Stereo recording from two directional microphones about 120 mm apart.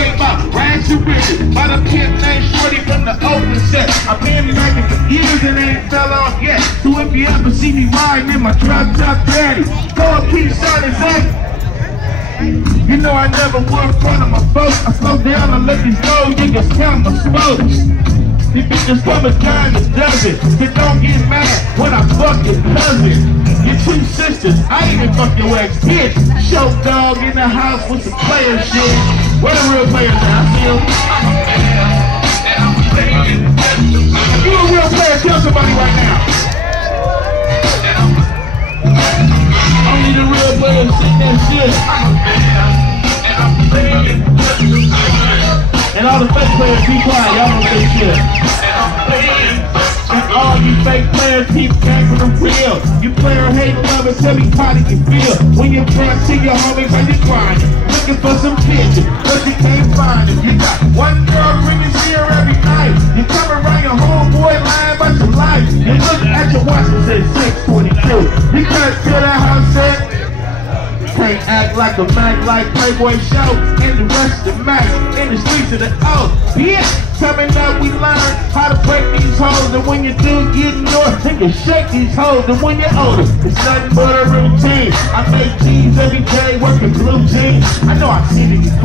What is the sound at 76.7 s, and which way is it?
Music, 45° right (ahead or behind).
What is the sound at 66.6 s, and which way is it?
Music, 25° right (ahead or behind).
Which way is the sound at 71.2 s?
35° right (ahead or behind).